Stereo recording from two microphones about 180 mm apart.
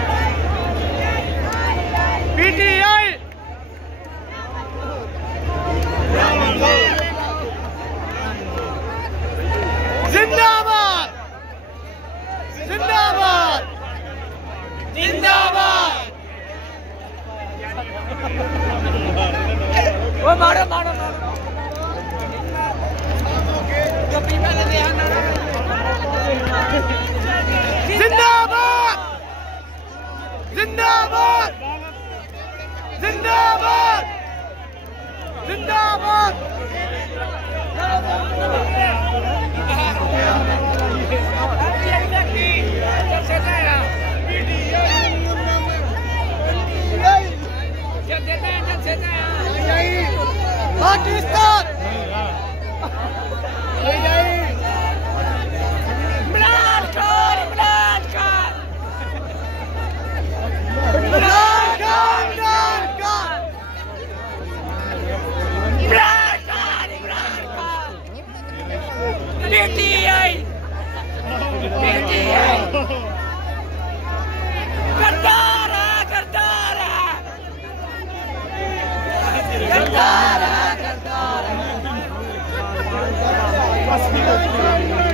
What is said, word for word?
PTI जिंदाबाद जिंदाबाद जिंदाबाद। वो मारो मारो मारो जिंदाबाद जिंदाबाद जिंदाबाद जिंदाबाद। पाकिस्तान इमरान खान इमरान खान इमरान खान इमरान खान इमरान खान इमरान खान पीटीआई पीटीआई गद्दार है गद्दार है गद्दार है गद्दार है।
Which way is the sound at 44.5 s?
60° left (ahead or behind).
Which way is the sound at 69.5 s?
25° left (ahead or behind).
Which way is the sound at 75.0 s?
35° left (ahead or behind).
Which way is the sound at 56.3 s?
40° left (ahead or behind).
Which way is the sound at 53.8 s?
60° left (ahead or behind).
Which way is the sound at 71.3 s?
35° left (ahead or behind).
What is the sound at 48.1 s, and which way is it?
Vehicle, 35° left (ahead or behind).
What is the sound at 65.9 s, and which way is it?
Crowd, 35° left (ahead or behind).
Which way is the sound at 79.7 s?
35° left (ahead or behind).